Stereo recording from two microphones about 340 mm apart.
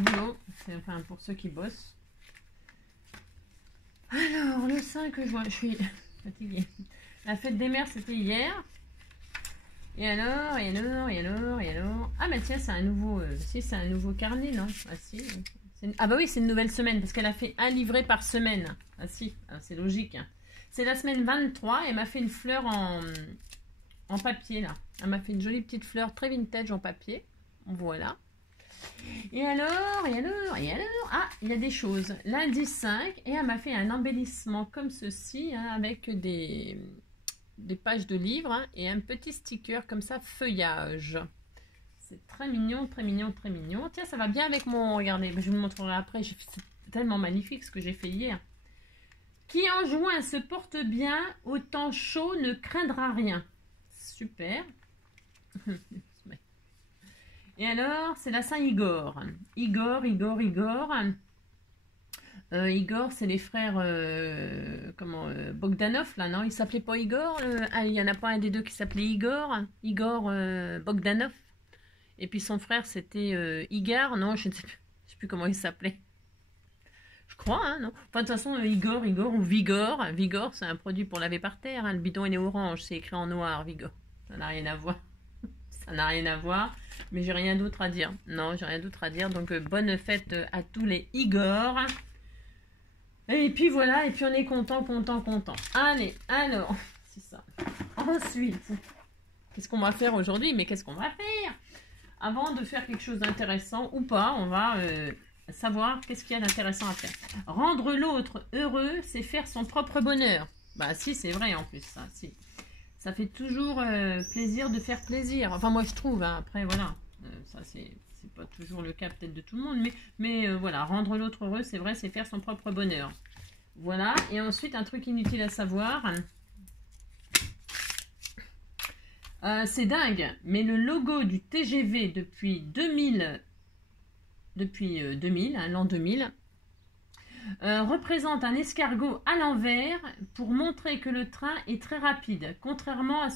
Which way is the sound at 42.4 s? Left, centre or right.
Centre.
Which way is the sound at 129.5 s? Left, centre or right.
Centre.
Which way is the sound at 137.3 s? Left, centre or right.
Centre.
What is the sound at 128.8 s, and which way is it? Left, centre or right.
Camera, centre.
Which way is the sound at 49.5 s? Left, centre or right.
Centre.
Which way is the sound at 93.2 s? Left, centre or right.
Centre.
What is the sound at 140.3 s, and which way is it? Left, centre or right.
Speech, centre.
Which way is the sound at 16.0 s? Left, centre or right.
Centre.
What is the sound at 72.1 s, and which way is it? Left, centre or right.
Speech, centre.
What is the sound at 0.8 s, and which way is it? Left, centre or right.
A woman's voice, centre.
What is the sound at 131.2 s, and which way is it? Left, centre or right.
Speech, left.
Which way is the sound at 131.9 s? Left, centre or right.
Centre.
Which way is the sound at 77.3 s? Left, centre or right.
Centre.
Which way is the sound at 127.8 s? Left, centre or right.
Centre.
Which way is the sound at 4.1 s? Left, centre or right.
Centre.